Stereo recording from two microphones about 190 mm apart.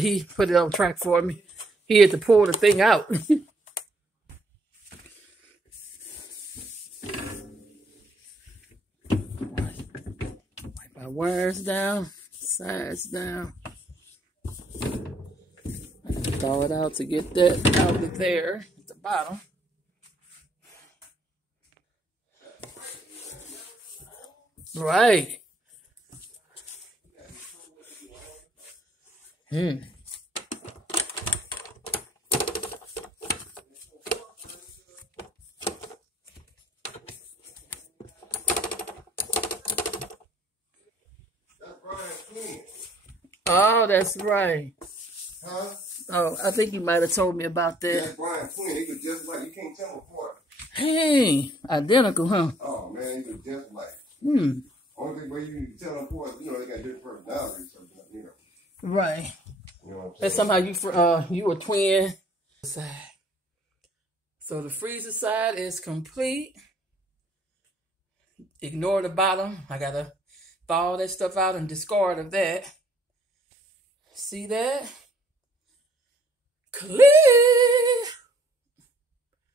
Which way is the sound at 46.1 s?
15° left (ahead or behind).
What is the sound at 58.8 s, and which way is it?
Speech, 40° left (ahead or behind).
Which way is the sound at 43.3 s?
10° left (ahead or behind).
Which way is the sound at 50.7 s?
30° left (ahead or behind).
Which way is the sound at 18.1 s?
Centre (ahead or behind).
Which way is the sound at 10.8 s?
10° left (ahead or behind).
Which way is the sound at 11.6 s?
10° left (ahead or behind).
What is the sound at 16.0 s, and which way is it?
Speech, 20° left (ahead or behind).